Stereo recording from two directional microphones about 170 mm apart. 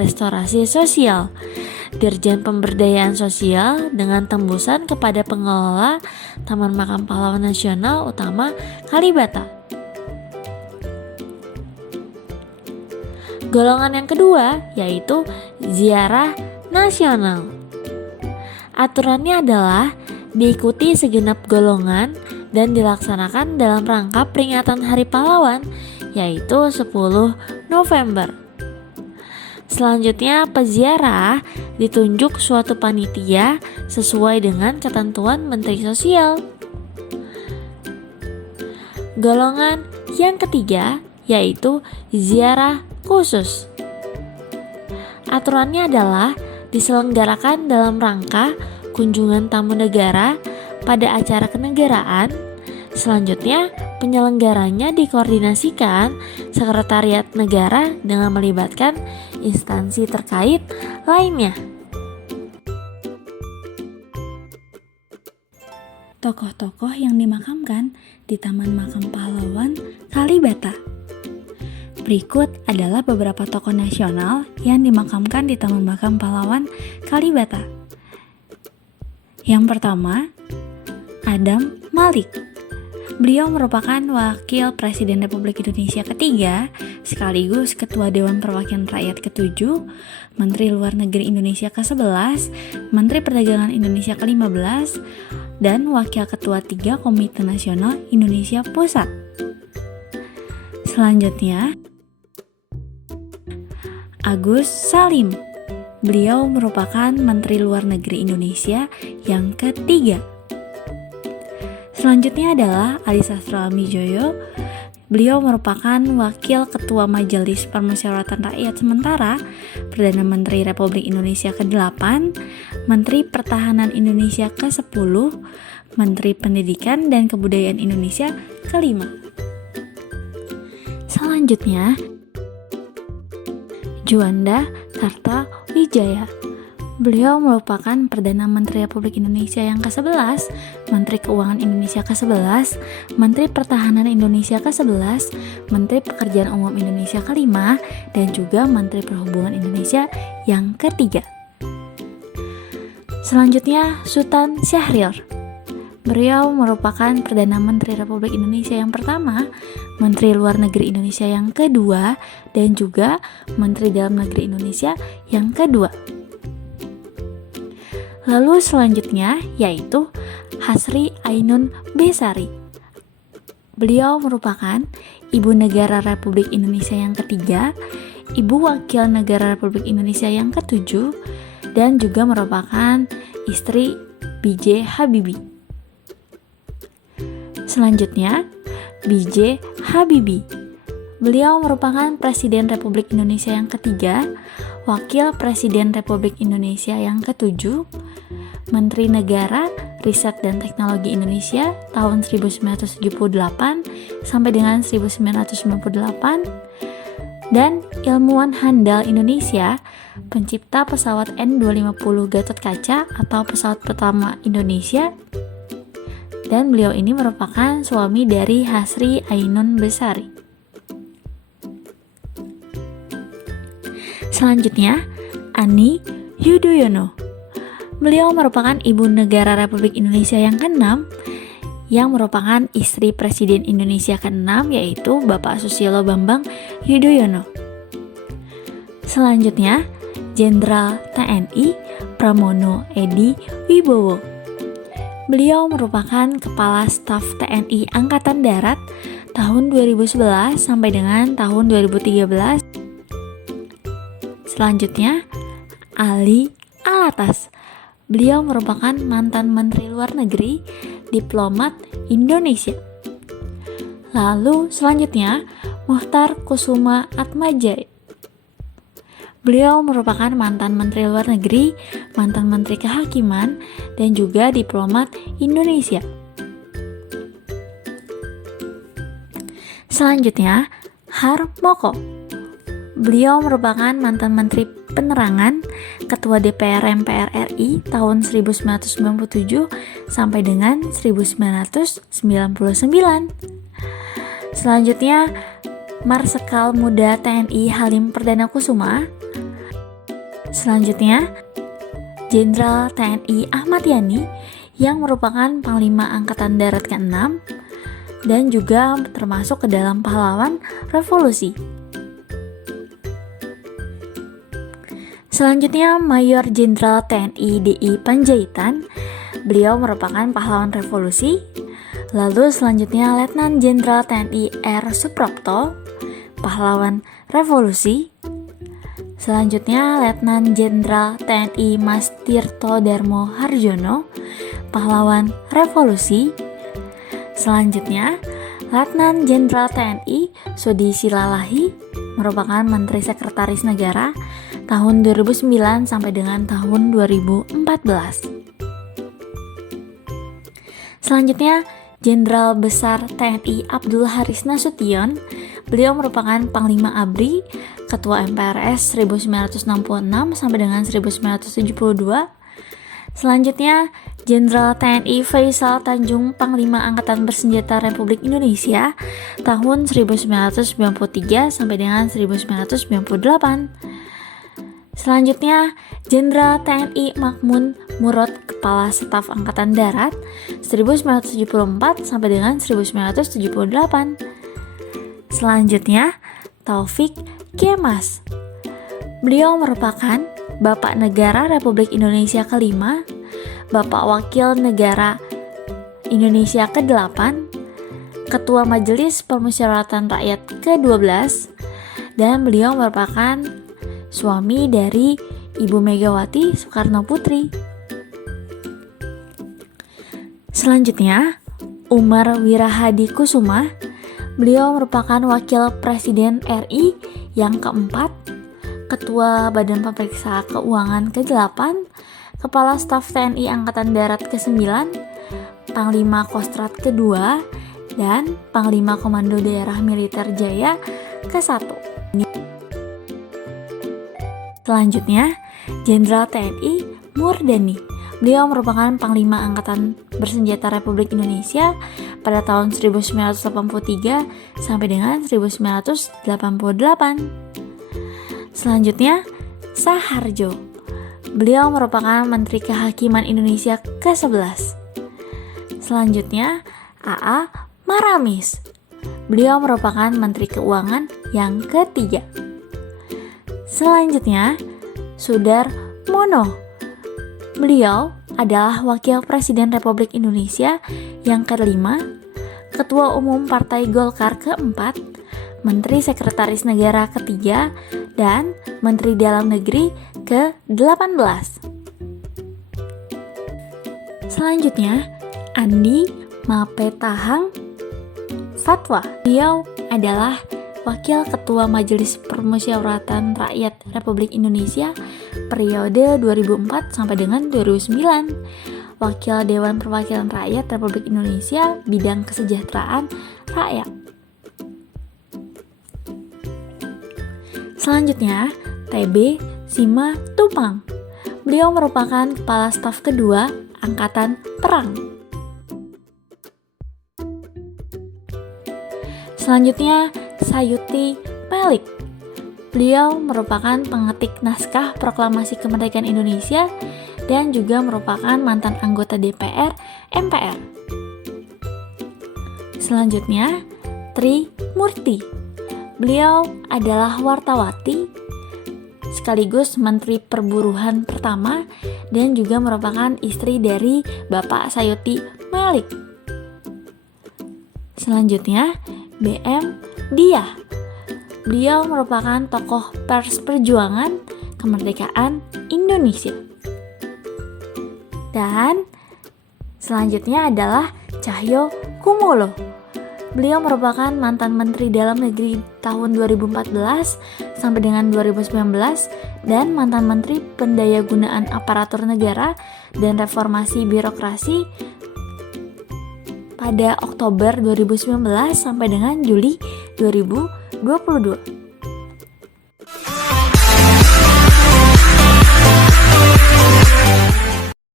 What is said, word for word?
restorasi sosial. Dirjen Pemberdayaan Sosial dengan tembusan kepada pengelola Taman Makam Pahlawan Nasional Utama Kalibata. Golongan yang kedua yaitu ziarah nasional. Aturannya adalah diikuti segenap golongan dan dilaksanakan dalam rangka peringatan Hari Pahlawan, yaitu sepuluh November. Selanjutnya, peziarah ditunjuk suatu panitia sesuai dengan ketentuan Menteri Sosial. Golongan yang ketiga yaitu ziarah khusus. Aturannya adalah diselenggarakan dalam rangka kunjungan tamu negara pada acara kenegaraan. Selanjutnya, penyelenggaranya dikoordinasikan Sekretariat Negara dengan melibatkan instansi terkait lainnya. Tokoh-tokoh yang dimakamkan di Taman Makam Pahlawan Kalibata. Berikut adalah beberapa tokoh nasional yang dimakamkan di Taman Makam Pahlawan Kalibata. Yang pertama, Adam Malik. Beliau merupakan Wakil Presiden Republik Indonesia ketiga, sekaligus Ketua Dewan Perwakilan Rakyat ketujuh, Menteri Luar Negeri Indonesia kesebelas, Menteri Perdagangan Indonesia kelima belas, dan Wakil Ketua tiga Komite Nasional Indonesia Pusat. Selanjutnya, Agus Salim. Beliau merupakan Menteri Luar Negeri Indonesia yang ketiga. Selanjutnya adalah Adi Sastroamidjojo. Beliau merupakan Wakil Ketua Majelis Permusyawaratan Rakyat Sementara, Perdana Menteri Republik Indonesia kedelapan, Menteri Pertahanan Indonesia kesepuluh, Menteri Pendidikan dan Kebudayaan Indonesia kelima. Selanjutnya, Juanda Kartawijaya. Beliau merupakan Perdana Menteri Republik Indonesia yang kesebelas, Menteri Keuangan Indonesia kesebelas, Menteri Pertahanan Indonesia kesebelas, Menteri Pekerjaan Umum Indonesia kelima, dan juga Menteri Perhubungan Indonesia yang ketiga. Selanjutnya, Sultan Syahrir. Beliau merupakan Perdana Menteri Republik Indonesia yang pertama, Menteri Luar Negeri Indonesia yang kedua, dan juga Menteri Dalam Negeri Indonesia yang kedua. Lalu selanjutnya yaitu Hasri Ainun Besari. Beliau merupakan Ibu Negara Republik Indonesia yang ketiga, Ibu Wakil Negara Republik Indonesia yang ketujuh, dan juga merupakan istri B J Habibie. Selanjutnya, B J Habibie. Beliau merupakan Presiden Republik Indonesia yang ketiga, Wakil Presiden Republik Indonesia yang ketujuh, Menteri Negara Riset dan Teknologi Indonesia tahun seribu sembilan ratus tujuh puluh delapan sampai dengan seribu sembilan ratus sembilan puluh delapan, dan ilmuwan handal Indonesia, pencipta pesawat N dua ratus lima puluh Gatot Kaca atau pesawat pertama Indonesia, dan beliau ini merupakan suami dari Hasri Ainun Besari. Selanjutnya, Ani Yudhoyono. Beliau merupakan Ibu Negara Republik Indonesia yang keenam, yang merupakan istri Presiden Indonesia keenam, yaitu Bapak Susilo Bambang Yudhoyono. Selanjutnya, Jenderal T N I Pramono Edi Wibowo. Beliau merupakan Kepala Staf T N I Angkatan Darat tahun dua ribu sebelas sampai dengan tahun dua ribu tiga belas. Selanjutnya, Ali Alatas. Beliau merupakan mantan Menteri Luar Negeri, diplomat Indonesia. Lalu selanjutnya, Muchtar Kusuma Atmaja. Beliau merupakan mantan Menteri Luar Negeri, mantan Menteri Kehakiman, dan juga diplomat Indonesia. Selanjutnya, Harmoko. Beliau merupakan mantan Menteri Penerangan, Ketua D P R M P R R I tahun seribu sembilan ratus sembilan puluh tujuh sampai dengan seribu sembilan ratus sembilan puluh sembilan. Selanjutnya, Marsekal Muda T N I Halim Perdana Kusuma. Selanjutnya, Jenderal T N I Ahmad Yani yang merupakan Panglima Angkatan Darat keenam dan juga termasuk ke dalam pahlawan revolusi. Selanjutnya Mayor Jenderal T N I D I Panjaitan. Beliau merupakan pahlawan revolusi. Lalu selanjutnya Letnan Jenderal T N I R Suprapto, pahlawan revolusi. Selanjutnya Letnan Jenderal T N I Mas Tirto Darmo Harjono, pahlawan revolusi. Selanjutnya Letnan Jenderal T N I Sudi Silalahi, merupakan Menteri Sekretaris Negara tahun dua ribu sembilan sampai dengan tahun dua ribu empat belas. Selanjutnya Jenderal Besar T N I Abdul Haris Nasution. Beliau merupakan Panglima A B R I, Ketua M P R S seribu sembilan ratus enam puluh enam sampai dengan seribu sembilan ratus tujuh puluh dua. Selanjutnya Jenderal T N I Faisal Tanjung, Panglima Angkatan Bersenjata Republik Indonesia tahun seribu sembilan ratus sembilan puluh tiga sampai dengan seribu sembilan ratus sembilan puluh delapan. Selanjutnya Jenderal T N I Makmun Murad, Kepala Staf Angkatan Darat seribu sembilan ratus tujuh puluh empat sampai dengan seribu sembilan ratus tujuh puluh delapan. Selanjutnya Taufik Kemas. Beliau merupakan Bapak Negara Republik Indonesia kelima, Bapak Wakil Negara Indonesia kedelapan, Ketua Majelis Permusyawaratan Rakyat kedua belas, dan beliau merupakan suami dari Ibu Megawati Soekarno Putri. Selanjutnya Umar Wirahadi Kusuma. Beliau merupakan Wakil Presiden R I yang keempat, Ketua Badan Pemeriksa Keuangan kedelapan, Kepala Staf T N I Angkatan Darat kesembilan, Panglima Kostrat kedua, dan Panglima Komando Daerah Militer Jaya kesatu. Selanjutnya Jenderal T N I Murdani. Beliau merupakan Panglima Angkatan Bersenjata Republik Indonesia pada tahun seribu sembilan ratus delapan puluh tiga sampai dengan seribu sembilan ratus delapan puluh delapan. Selanjutnya Saharjo. Beliau merupakan Menteri Kehakiman Indonesia kesebelas. Selanjutnya A A Maramis. Beliau merupakan Menteri Keuangan yang ketiga. Selanjutnya Sudar Mono. Beliau adalah Wakil Presiden Republik Indonesia yang kelima, Ketua Umum Partai Golkar keempat, Menteri Sekretaris Negara ketiga, dan Menteri Dalam Negeri ke delapan belas. Selanjutnya Andi Mapetahang Fatwa. Beliau adalah Wakil Ketua Majelis Permusyawaratan Rakyat Republik Indonesia periode dua ribu empat sampai dengan dua ribu sembilan, Wakil Dewan Perwakilan Rakyat Republik Indonesia bidang kesejahteraan rakyat. Selanjutnya T B Simatupang. Beliau merupakan Kepala Staf kedua Angkatan Perang. Selanjutnya Sayuti Pelik. Beliau merupakan pengetik naskah Proklamasi Kemerdekaan Indonesia dan juga merupakan mantan anggota D P R M P R. Selanjutnya Tri Murti. Beliau adalah wartawati sekaligus Menteri Perburuhan pertama dan juga merupakan istri dari Bapak Sayuti Pelik. Selanjutnya B M Diah. Beliau merupakan tokoh pers perjuangan kemerdekaan Indonesia. Dan selanjutnya adalah Cahyo Kumolo. Beliau merupakan mantan Menteri Dalam Negeri tahun dua ribu empat belas sampai dengan dua ribu sembilan belas dan mantan Menteri Pendayagunaan Aparatur Negara dan Reformasi Birokrasi pada Oktober dua ribu sembilan belas sampai dengan Juli dua ribu dua puluh dua.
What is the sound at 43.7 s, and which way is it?
Music, centre (ahead or behind).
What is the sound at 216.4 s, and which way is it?
A woman's voice, 35° left (ahead or behind).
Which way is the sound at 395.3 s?
Centre (ahead or behind).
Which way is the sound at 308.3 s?
30° left (ahead or behind).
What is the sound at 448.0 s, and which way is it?
Music, 30° left (ahead or behind).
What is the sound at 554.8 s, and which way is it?
Speech, 30° left (ahead or behind).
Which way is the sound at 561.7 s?
Centre (ahead or behind).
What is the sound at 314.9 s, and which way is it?
Music, 25° left (ahead or behind).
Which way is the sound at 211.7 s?
30° left (ahead or behind).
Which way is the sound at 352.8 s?
35° left (ahead or behind).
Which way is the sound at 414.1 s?
25° left (ahead or behind).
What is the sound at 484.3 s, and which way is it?
Speech, 25° left (ahead or behind).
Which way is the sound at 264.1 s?
30° left (ahead or behind).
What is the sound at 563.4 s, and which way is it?
Speech, 20° left (ahead or behind).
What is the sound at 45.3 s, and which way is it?
A woman's voice, 35° left (ahead or behind).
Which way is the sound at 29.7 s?
35° left (ahead or behind).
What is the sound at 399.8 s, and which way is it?
Speech, 30° left (ahead or behind).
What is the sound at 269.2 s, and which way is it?
Speech, 40° left (ahead or behind).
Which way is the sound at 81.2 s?
45° left (ahead or behind).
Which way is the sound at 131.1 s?
40° left (ahead or behind).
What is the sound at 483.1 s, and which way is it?
Music, centre (ahead or behind).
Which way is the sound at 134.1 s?
40° left (ahead or behind).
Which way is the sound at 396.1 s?
40° left (ahead or behind).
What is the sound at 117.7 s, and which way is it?
Speech, 50° left (ahead or behind).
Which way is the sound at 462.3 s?
Centre (ahead or behind).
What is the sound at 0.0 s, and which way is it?
Speech, 35° left (ahead or behind).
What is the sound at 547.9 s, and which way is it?
Speech, 30° left (ahead or behind).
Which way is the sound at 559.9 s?
15° left (ahead or behind).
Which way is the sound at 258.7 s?
40° left (ahead or behind).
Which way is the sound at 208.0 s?
35° left (ahead or behind).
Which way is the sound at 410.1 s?
35° left (ahead or behind).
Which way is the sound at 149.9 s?
45° left (ahead or behind).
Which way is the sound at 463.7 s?
35° left (ahead or behind).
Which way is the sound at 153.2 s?
35° left (ahead or behind).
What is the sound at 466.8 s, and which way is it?
Music, centre (ahead or behind).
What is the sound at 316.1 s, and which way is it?
A woman's voice, 30° left (ahead or behind).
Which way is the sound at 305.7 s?
35° left (ahead or behind).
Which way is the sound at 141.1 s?
45° left (ahead or behind).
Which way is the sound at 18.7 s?
35° left (ahead or behind).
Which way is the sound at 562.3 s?
20° left (ahead or behind).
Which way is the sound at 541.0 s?
30° left (ahead or behind).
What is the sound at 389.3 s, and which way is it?
Speech, 35° left (ahead or behind).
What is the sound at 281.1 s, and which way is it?
Speech, 30° left (ahead or behind).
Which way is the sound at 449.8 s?
35° left (ahead or behind).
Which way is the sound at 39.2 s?
35° left (ahead or behind).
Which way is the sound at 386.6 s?
35° left (ahead or behind).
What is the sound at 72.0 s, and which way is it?
Speech, 45° left (ahead or behind).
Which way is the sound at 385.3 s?
40° left (ahead or behind).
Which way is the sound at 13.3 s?
35° left (ahead or behind).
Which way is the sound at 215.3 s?
Centre (ahead or behind).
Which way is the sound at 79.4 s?
45° left (ahead or behind).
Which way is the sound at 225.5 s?
40° left (ahead or behind).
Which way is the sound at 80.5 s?
Centre (ahead or behind).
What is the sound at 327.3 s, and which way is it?
Speech, 30° left (ahead or behind).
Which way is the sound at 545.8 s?
Centre (ahead or behind).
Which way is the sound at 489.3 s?
30° left (ahead or behind).